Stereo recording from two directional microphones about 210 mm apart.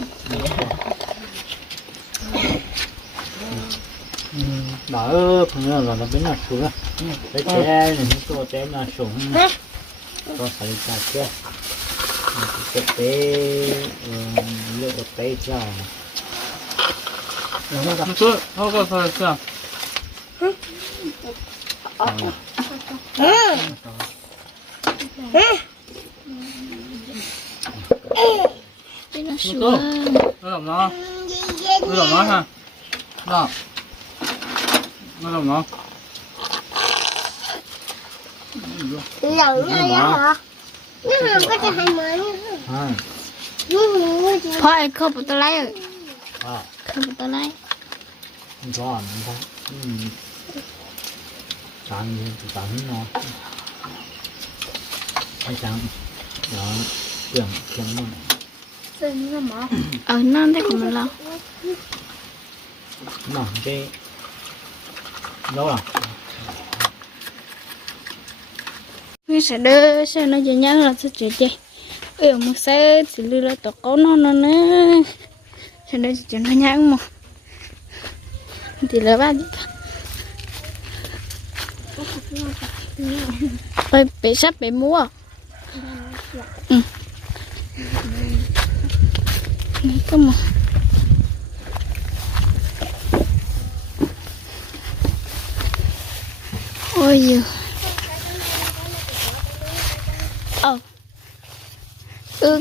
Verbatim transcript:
đỡ phần nữa là nó biến là xuống cái té này nó to té là xuống có phải là chưa cái té lựa té ra nó gặp chưa nó có phải chưa cái nó xuống nó làm nó nó làm nó ha đó nó làm nó lẩu này hả nó làm có cho hai món nữa phải không bắt lấy không bắt lấy giòn không trắng gì trắng nó hay trắng đó tưởng tưởng mà ờ nó đây của mình đâu nó cái đâu à mình sẽ đưa sẽ nó chỉ nhớ là sẽ chơi chơi ở một xe chỉ lưu lại tổ cố nó nó nữa sẽ đưa chỉ nó nhớ một thì là ba ơi bị sắp bị mua ừ có một ôi giời ờ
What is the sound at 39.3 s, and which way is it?
A child's voice, 25° left (ahead or behind).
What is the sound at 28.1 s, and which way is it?
Laughter, 30° left (ahead or behind).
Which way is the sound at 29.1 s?
20° left (ahead or behind).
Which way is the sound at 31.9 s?
Centre (ahead or behind).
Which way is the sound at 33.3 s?
35° left (ahead or behind).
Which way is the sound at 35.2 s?
5° left (ahead or behind).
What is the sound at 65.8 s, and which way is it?
Speech, 5° left (ahead or behind).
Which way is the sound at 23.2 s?
45° left (ahead or behind).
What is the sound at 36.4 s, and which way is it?
Dog, 30° left (ahead or behind).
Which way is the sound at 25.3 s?
50° left (ahead or behind).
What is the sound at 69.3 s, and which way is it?
Speech, 10° left (ahead or behind).